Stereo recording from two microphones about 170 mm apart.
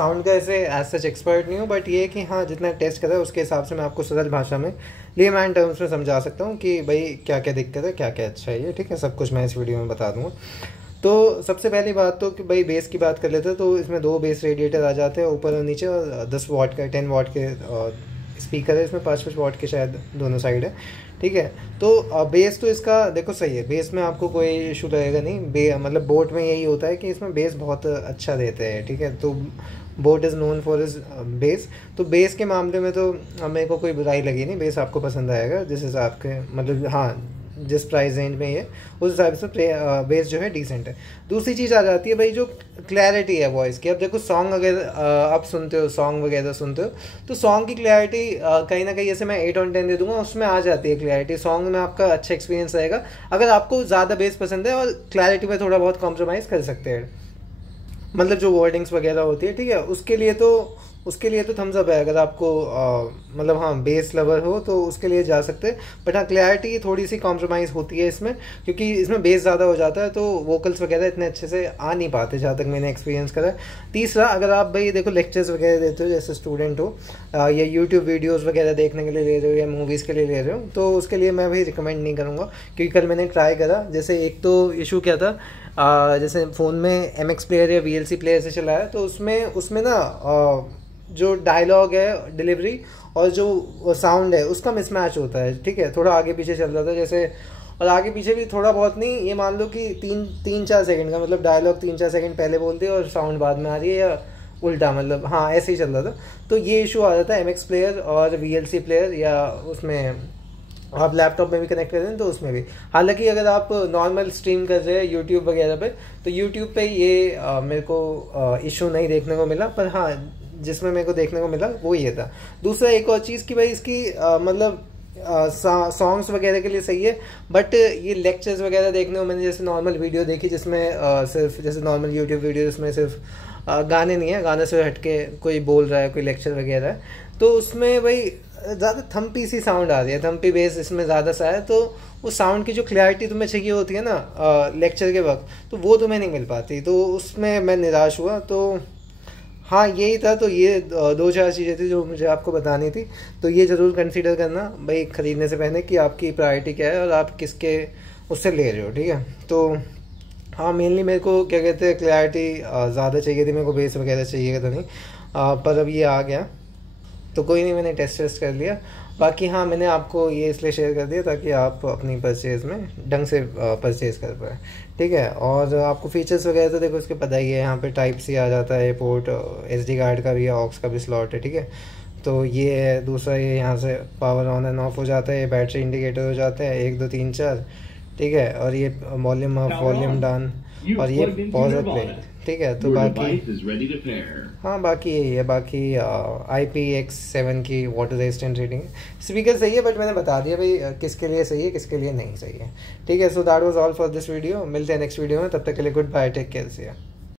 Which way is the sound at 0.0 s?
15° left (ahead or behind).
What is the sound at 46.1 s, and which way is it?
Speech, 5° left (ahead or behind).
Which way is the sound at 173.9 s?
15° left (ahead or behind).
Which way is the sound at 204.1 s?
Centre (ahead or behind).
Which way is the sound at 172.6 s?
5° right (ahead or behind).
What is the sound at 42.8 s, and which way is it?
Speech, centre (ahead or behind).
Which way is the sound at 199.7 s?
20° left (ahead or behind).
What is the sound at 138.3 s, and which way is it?
A woman's voice, 20° left (ahead or behind).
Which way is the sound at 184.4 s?
5° left (ahead or behind).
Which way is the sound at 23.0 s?
Centre (ahead or behind).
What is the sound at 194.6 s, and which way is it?
Speech, 10° left (ahead or behind).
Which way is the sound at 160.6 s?
5° right (ahead or behind).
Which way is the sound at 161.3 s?
Centre (ahead or behind).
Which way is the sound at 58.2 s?
5° left (ahead or behind).